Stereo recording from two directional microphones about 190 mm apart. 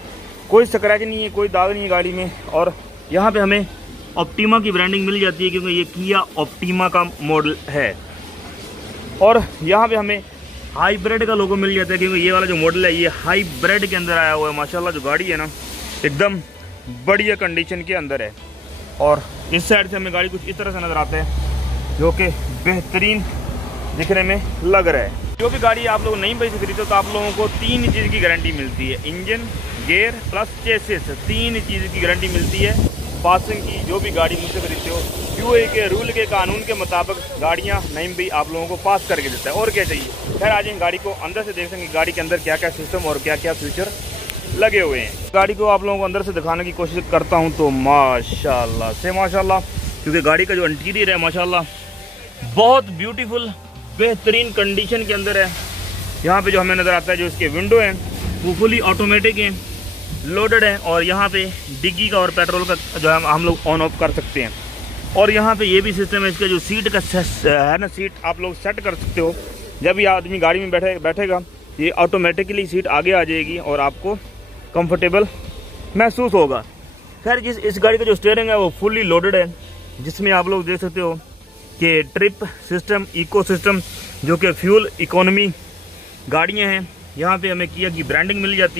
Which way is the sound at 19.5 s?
30° right (ahead or behind).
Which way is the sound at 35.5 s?
5° right (ahead or behind).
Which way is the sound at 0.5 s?
15° right (ahead or behind).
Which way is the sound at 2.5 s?
5° right (ahead or behind).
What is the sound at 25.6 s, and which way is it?
Speech, 5° right (ahead or behind).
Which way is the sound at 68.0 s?
5° left (ahead or behind).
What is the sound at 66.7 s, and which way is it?
Speech, 5° right (ahead or behind).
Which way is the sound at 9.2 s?
10° right (ahead or behind).